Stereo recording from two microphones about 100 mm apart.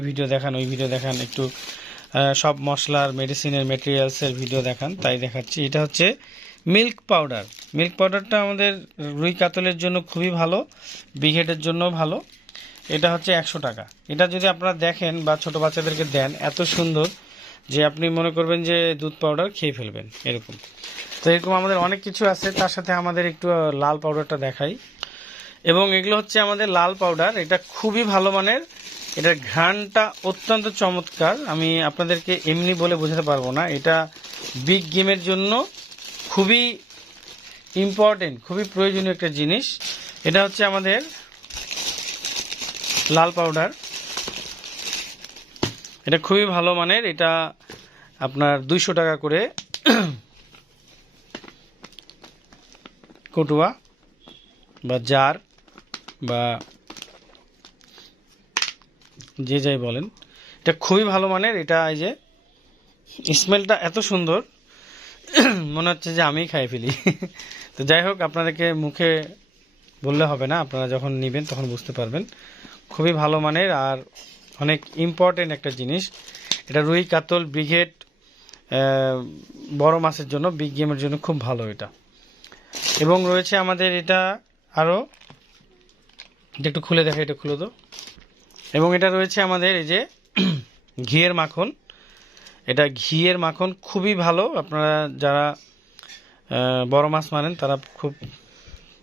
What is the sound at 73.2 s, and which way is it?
Speech, 25° left (ahead or behind).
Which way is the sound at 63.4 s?
40° left (ahead or behind).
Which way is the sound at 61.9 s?
50° left (ahead or behind).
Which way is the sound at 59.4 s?
30° left (ahead or behind).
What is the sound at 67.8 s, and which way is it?
Speech, 20° left (ahead or behind).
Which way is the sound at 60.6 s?
35° left (ahead or behind).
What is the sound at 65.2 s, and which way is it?
Speech, 40° left (ahead or behind).